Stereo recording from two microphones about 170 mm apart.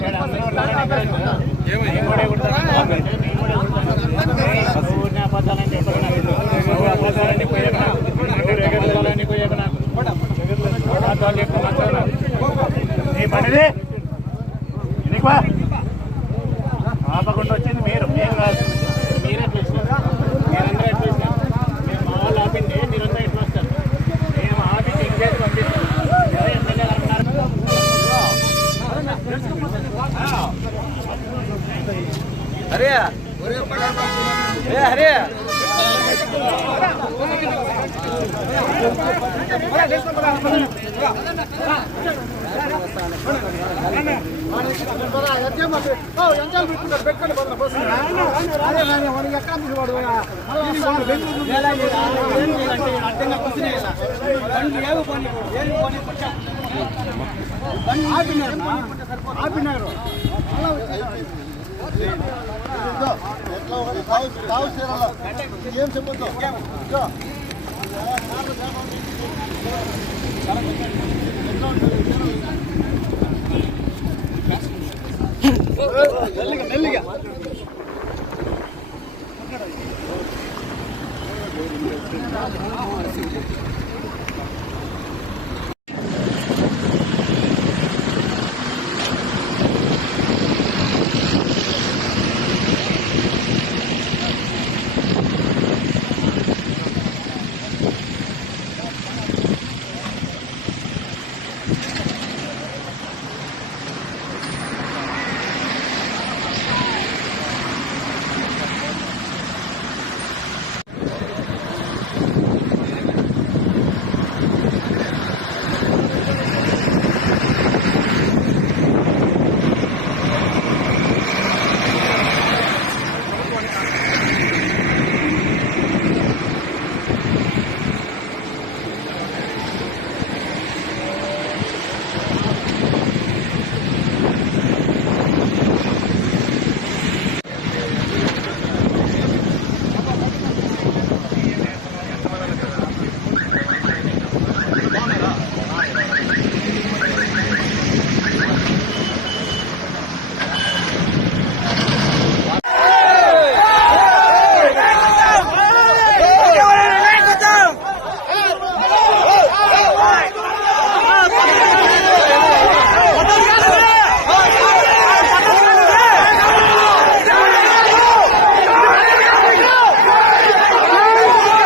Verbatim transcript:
పనిది ఆపకుండా వచ్చింది మీరు మేము కాదు. మీరే ఎట్లా ఇచ్చినారు? మీరందరూ ఎట్లా ఇచ్చినారు? మేము మా వాళ్ళు ఆపింది, మీరందరూ ఎట్లా వస్తారు? మేము ఆపి చెక్ చేసి పంపిస్తాం. ఎమ్మెల్యే హరే హరే ఆపినారు ఏం చెప్పొద్దు. మెల్లిగా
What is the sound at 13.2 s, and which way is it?
Vehicle, 20° left (ahead or behind).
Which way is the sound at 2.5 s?
10° left (ahead or behind).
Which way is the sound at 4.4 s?
45° left (ahead or behind).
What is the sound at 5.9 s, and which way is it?
Vehicle, 50° left (ahead or behind).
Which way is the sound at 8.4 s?
60° left (ahead or behind).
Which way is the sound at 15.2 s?
15° left (ahead or behind).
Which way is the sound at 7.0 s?
45° left (ahead or behind).